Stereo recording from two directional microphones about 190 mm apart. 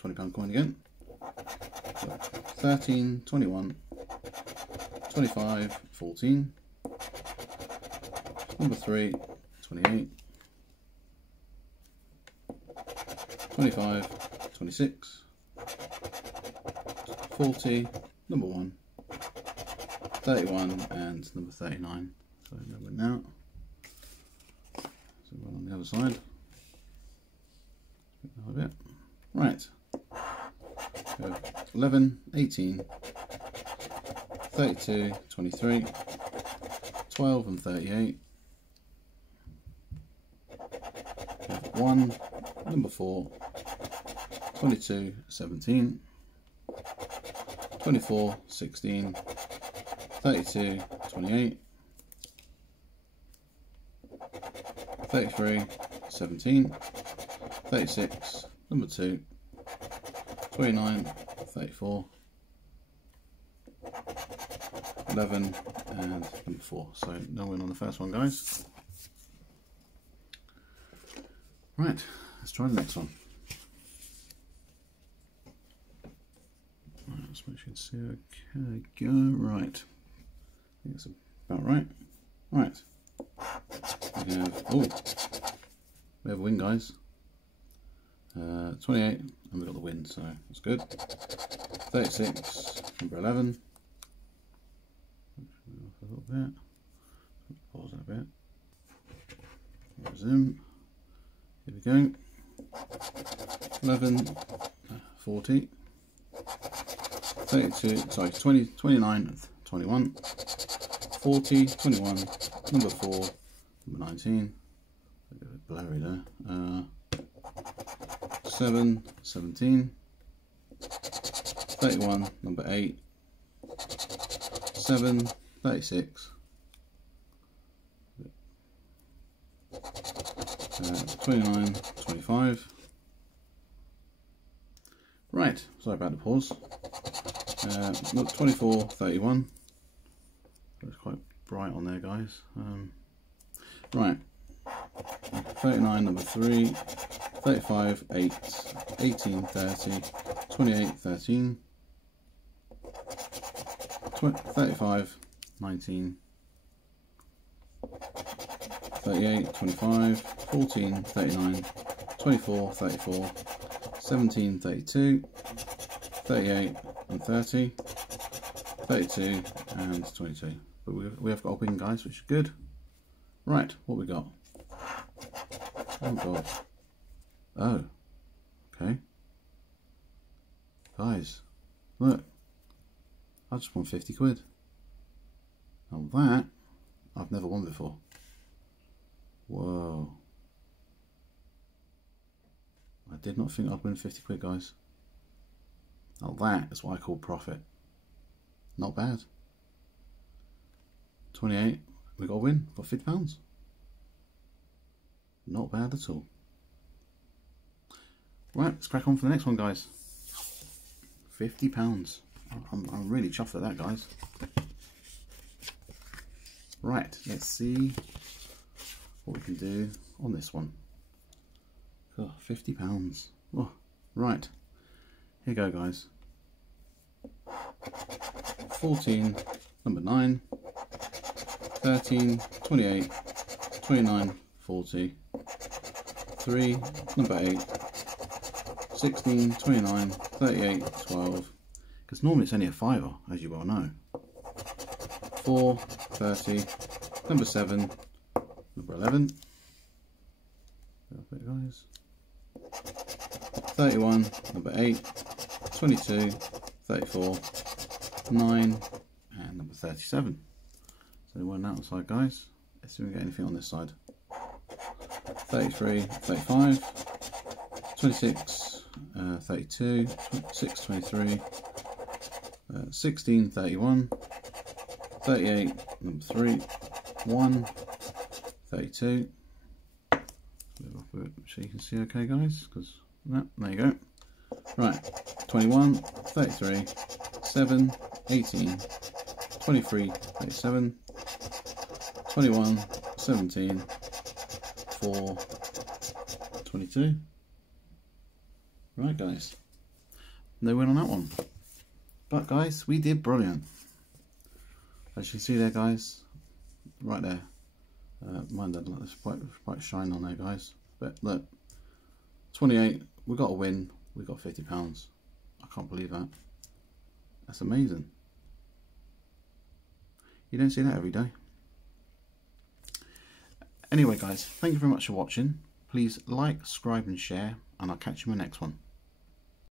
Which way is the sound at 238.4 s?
30° right (ahead or behind).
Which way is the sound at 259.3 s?
25° right (ahead or behind).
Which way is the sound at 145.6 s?
30° right (ahead or behind).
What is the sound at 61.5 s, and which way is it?
Speech, 25° right (ahead or behind).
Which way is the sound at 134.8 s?
20° right (ahead or behind).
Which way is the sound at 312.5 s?
20° right (ahead or behind).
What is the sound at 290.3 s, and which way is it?
Speech, 25° right (ahead or behind).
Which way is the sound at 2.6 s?
25° right (ahead or behind).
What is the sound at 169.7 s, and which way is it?
Speech, 25° right (ahead or behind).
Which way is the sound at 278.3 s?
25° right (ahead or behind).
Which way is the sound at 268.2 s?
30° right (ahead or behind).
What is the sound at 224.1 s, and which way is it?
Speech, 25° right (ahead or behind).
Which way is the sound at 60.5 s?
30° right (ahead or behind).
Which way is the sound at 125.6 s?
25° right (ahead or behind).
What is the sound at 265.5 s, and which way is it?
Speech, 30° right (ahead or behind).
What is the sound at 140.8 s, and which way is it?
Speech, 15° right (ahead or behind).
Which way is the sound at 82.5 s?
25° right (ahead or behind).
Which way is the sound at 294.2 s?
Centre (ahead or behind).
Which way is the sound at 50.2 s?
30° right (ahead or behind).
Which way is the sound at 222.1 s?
35° right (ahead or behind).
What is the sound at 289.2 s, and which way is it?
Scratch, 20° right (ahead or behind).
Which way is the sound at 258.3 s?
25° right (ahead or behind).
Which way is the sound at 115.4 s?
15° right (ahead or behind).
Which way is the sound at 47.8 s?
30° right (ahead or behind).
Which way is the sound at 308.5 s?
25° right (ahead or behind).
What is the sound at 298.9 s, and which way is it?
Speech, 35° right (ahead or behind).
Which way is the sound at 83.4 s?
Centre (ahead or behind).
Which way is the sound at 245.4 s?
25° right (ahead or behind).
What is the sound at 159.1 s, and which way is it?
Speech, 25° right (ahead or behind).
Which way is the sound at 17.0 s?
30° right (ahead or behind).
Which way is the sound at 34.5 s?
25° right (ahead or behind).